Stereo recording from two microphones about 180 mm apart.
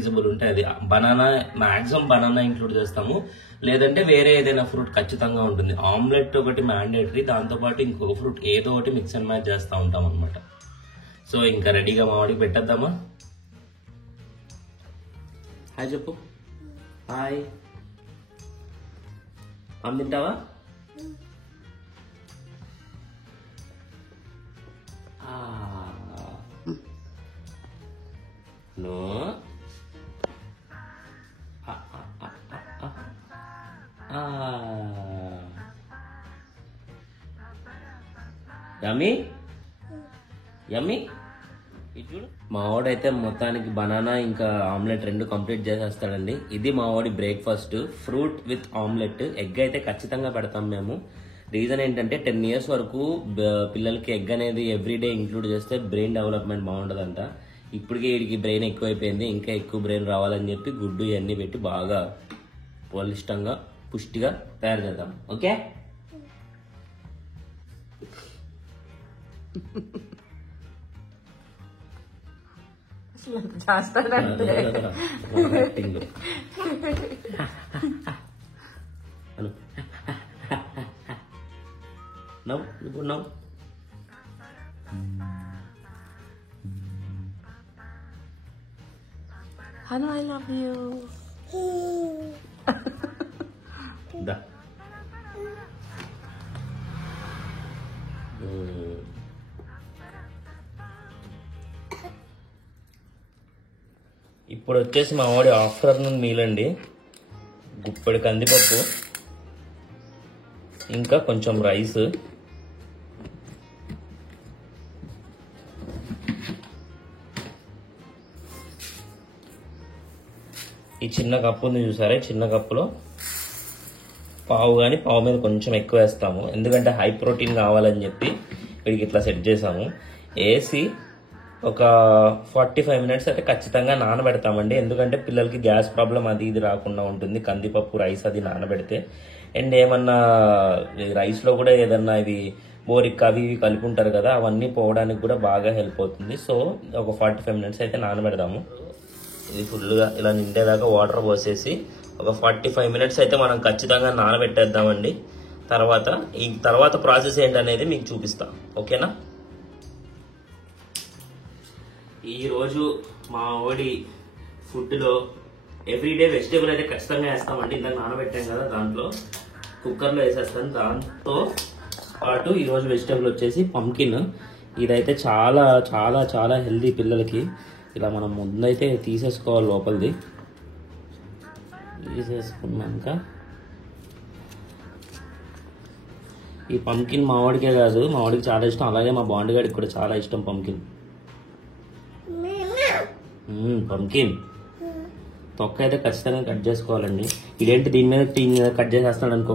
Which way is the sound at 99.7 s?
Centre (ahead or behind).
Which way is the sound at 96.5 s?
Centre (ahead or behind).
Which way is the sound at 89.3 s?
Centre (ahead or behind).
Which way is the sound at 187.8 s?
Centre (ahead or behind).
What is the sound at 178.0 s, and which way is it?
Speech, centre (ahead or behind).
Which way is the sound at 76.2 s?
Centre (ahead or behind).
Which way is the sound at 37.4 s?
Centre (ahead or behind).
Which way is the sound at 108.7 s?
10° right (ahead or behind).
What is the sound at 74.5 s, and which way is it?
Speech, 10° left (ahead or behind).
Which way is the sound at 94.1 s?
Centre (ahead or behind).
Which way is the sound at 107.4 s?
5° right (ahead or behind).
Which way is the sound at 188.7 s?
40° right (ahead or behind).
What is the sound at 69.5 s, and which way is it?
A woman's voice, 15° right (ahead or behind).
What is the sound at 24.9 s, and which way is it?
Music, centre (ahead or behind).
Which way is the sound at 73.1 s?
10° left (ahead or behind).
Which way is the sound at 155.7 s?
10° right (ahead or behind).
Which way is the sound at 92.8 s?
10° right (ahead or behind).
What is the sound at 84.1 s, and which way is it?
Music, centre (ahead or behind).